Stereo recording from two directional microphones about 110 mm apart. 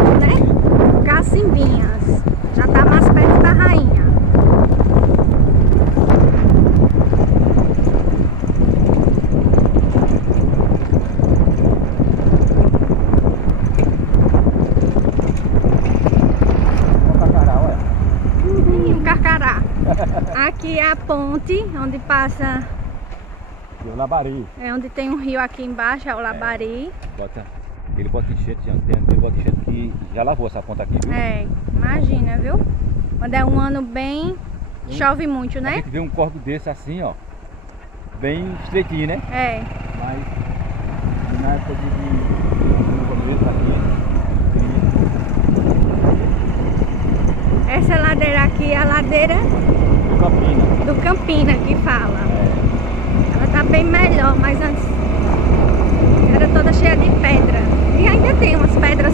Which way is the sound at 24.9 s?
10° right (ahead or behind).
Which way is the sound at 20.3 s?
35° right (ahead or behind).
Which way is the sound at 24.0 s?
65° right (ahead or behind).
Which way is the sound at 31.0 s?
5° left (ahead or behind).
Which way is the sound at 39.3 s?
5° right (ahead or behind).